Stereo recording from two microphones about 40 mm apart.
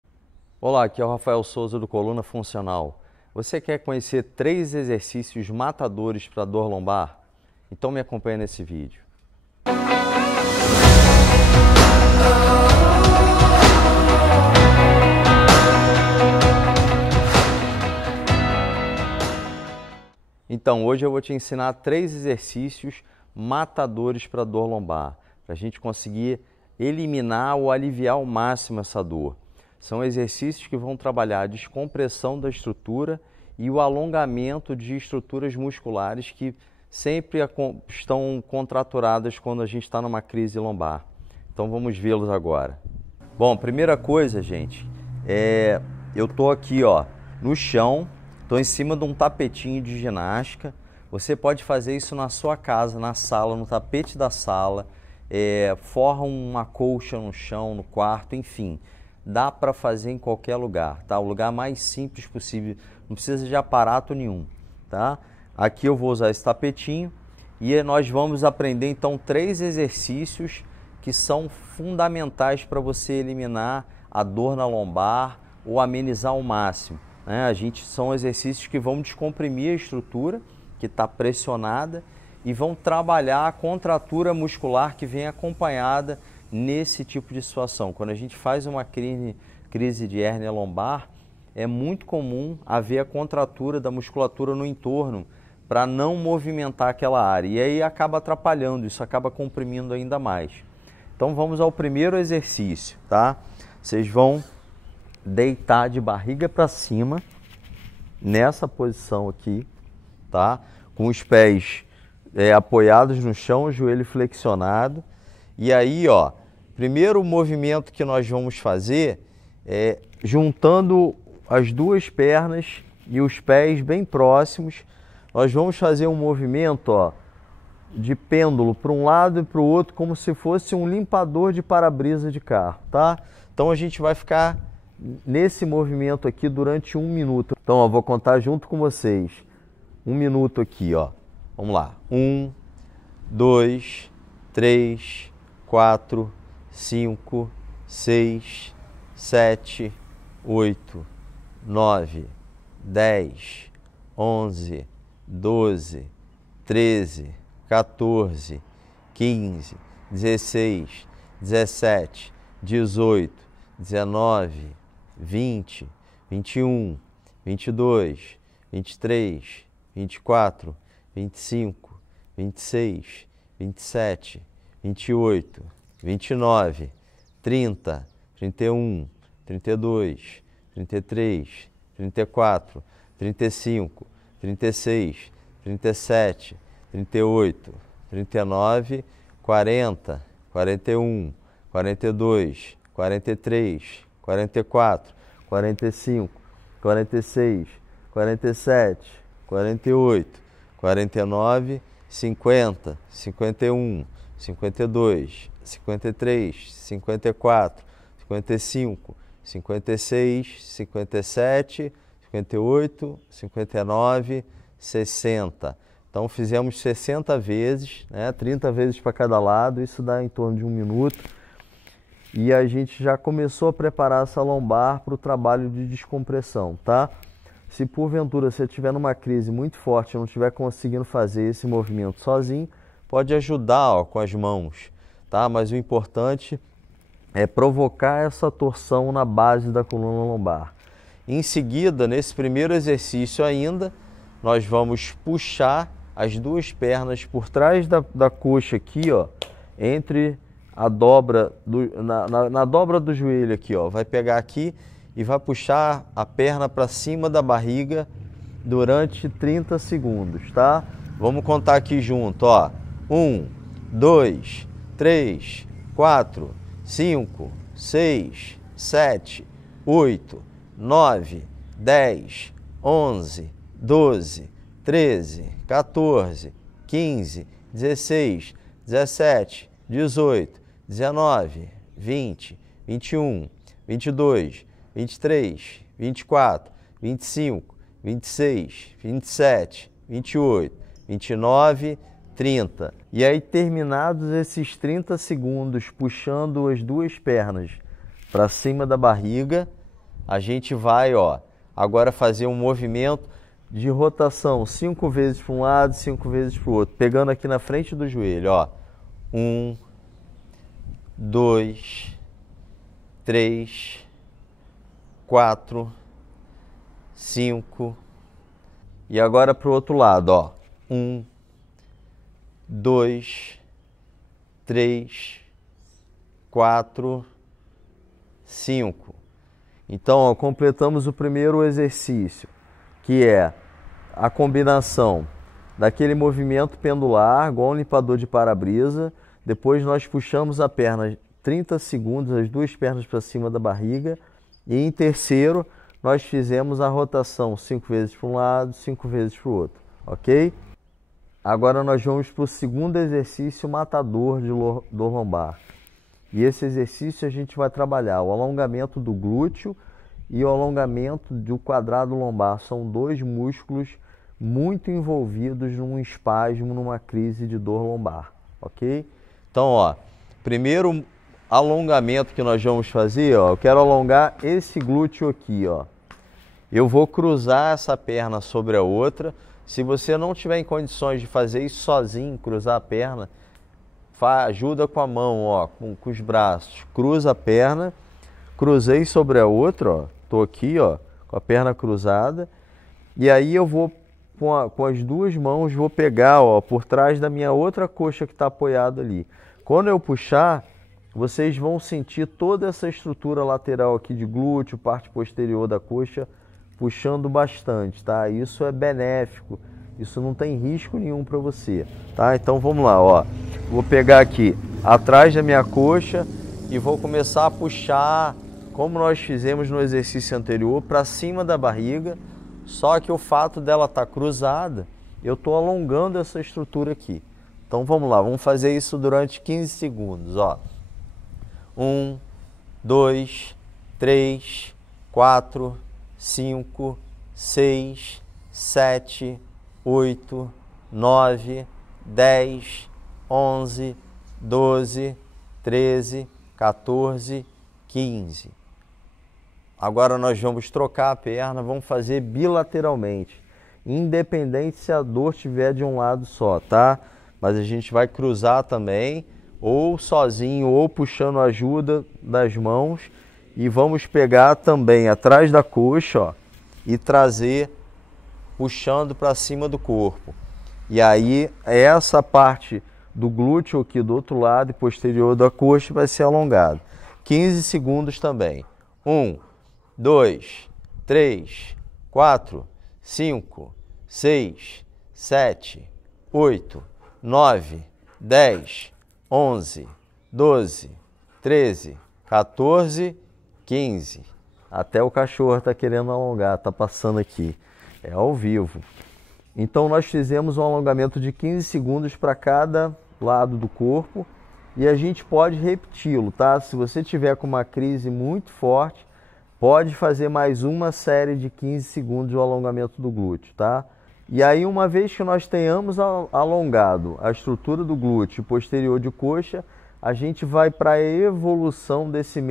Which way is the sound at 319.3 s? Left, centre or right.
Left.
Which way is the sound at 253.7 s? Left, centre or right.
Left.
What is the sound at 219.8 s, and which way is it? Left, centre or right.
Speech, left.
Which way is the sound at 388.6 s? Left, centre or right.
Left.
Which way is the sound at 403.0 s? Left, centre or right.
Left.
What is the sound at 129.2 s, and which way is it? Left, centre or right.
Speech, left.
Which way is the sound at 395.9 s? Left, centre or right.
Left.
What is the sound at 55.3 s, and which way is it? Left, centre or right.
Speech, left.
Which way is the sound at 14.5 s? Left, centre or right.
Centre.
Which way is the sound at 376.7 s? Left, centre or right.
Left.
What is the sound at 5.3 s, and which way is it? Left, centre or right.
Speech, left.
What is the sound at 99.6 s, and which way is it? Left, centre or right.
Speech, left.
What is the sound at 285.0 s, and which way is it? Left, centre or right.
Speech, centre.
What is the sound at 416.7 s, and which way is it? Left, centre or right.
Speech, left.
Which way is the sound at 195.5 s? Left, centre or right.
Left.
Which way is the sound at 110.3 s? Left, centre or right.
Centre.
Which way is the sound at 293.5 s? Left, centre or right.
Left.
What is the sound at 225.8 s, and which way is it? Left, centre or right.
Speech, left.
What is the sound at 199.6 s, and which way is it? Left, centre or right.
Speech, left.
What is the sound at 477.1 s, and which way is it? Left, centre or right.
Speech, left.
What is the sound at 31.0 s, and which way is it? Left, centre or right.
Speech, centre.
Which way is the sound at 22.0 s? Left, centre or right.
Left.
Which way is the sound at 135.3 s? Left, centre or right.
Left.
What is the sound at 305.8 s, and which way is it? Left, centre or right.
Speech, left.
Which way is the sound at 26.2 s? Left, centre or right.
Left.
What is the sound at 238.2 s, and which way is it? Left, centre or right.
Speech, left.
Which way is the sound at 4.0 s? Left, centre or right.
Left.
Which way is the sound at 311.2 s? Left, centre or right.
Left.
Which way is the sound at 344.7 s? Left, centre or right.
Left.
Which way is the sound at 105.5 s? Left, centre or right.
Left.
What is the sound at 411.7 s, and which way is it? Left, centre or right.
Speech, left.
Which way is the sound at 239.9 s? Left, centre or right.
Left.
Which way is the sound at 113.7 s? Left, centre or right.
Left.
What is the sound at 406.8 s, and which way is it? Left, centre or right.
Speech, left.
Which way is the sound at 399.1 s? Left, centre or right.
Left.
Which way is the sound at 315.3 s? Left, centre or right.
Left.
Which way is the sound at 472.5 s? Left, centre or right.
Left.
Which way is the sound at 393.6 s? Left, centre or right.
Left.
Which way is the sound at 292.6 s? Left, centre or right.
Left.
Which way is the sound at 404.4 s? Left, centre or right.
Left.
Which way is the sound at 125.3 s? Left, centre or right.
Centre.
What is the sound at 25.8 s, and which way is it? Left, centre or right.
Speech, left.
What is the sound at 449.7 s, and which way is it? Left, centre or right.
A man's voice, left.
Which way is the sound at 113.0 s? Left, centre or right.
Left.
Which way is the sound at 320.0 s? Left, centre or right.
Left.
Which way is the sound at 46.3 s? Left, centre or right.
Left.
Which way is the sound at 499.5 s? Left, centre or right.
Left.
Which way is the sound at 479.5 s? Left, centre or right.
Centre.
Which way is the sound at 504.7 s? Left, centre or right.
Left.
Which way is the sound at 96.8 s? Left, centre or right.
Left.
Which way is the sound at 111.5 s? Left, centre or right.
Centre.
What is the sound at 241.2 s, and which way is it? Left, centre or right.
A man's voice, centre.